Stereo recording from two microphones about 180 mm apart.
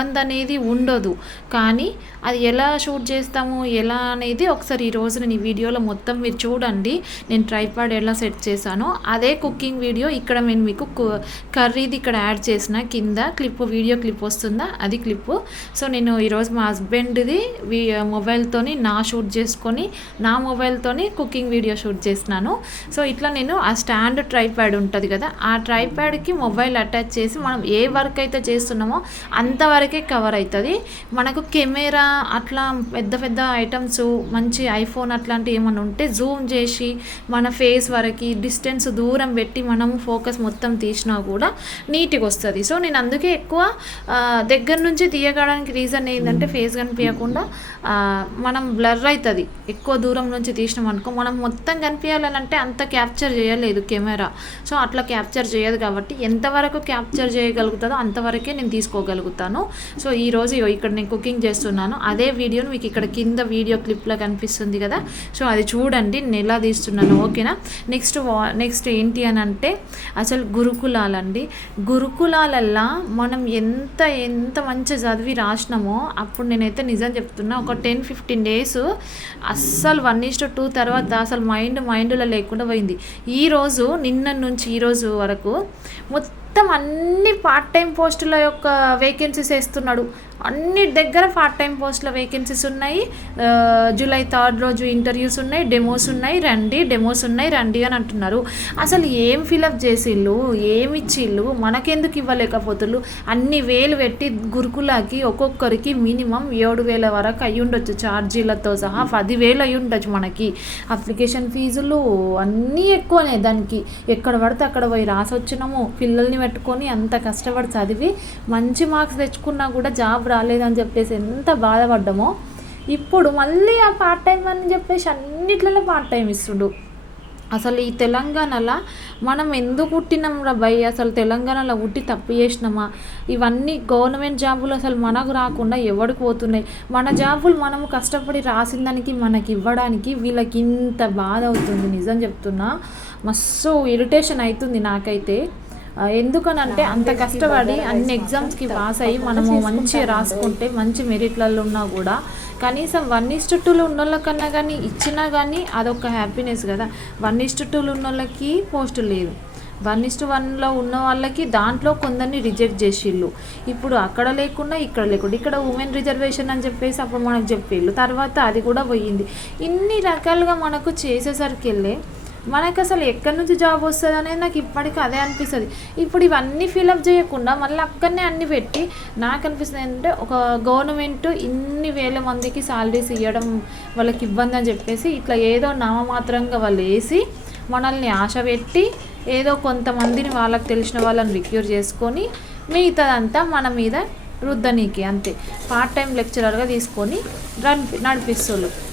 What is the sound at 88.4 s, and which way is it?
A woman's voice, 15° right (ahead or behind).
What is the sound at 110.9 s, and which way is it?
A woman's voice, 10° right (ahead or behind).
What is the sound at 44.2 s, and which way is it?
A woman's voice, 5° right (ahead or behind).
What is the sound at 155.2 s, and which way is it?
A woman's voice, centre (ahead or behind).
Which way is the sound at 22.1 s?
5° right (ahead or behind).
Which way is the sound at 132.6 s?
5° right (ahead or behind).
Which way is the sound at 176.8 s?
Centre (ahead or behind).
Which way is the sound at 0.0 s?
5° right (ahead or behind).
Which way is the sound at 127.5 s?
Centre (ahead or behind).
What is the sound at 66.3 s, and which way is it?
A woman's voice, centre (ahead or behind).